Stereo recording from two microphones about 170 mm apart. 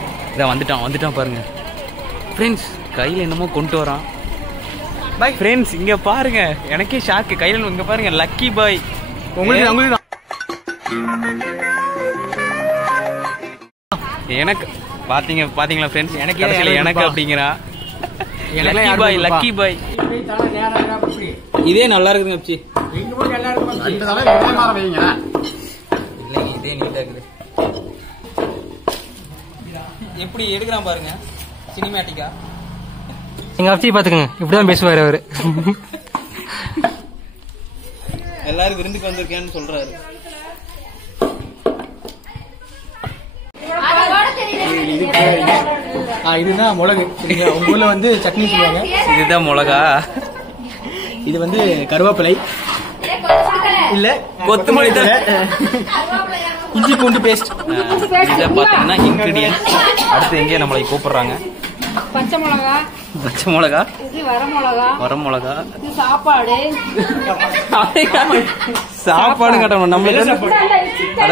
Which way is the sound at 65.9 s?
40° left (ahead or behind).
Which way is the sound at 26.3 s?
20° right (ahead or behind).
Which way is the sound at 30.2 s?
30° left (ahead or behind).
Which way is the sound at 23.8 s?
20° left (ahead or behind).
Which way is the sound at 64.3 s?
35° left (ahead or behind).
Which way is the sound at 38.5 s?
45° left (ahead or behind).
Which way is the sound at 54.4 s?
Centre (ahead or behind).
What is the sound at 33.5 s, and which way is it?
Speech, 10° right (ahead or behind).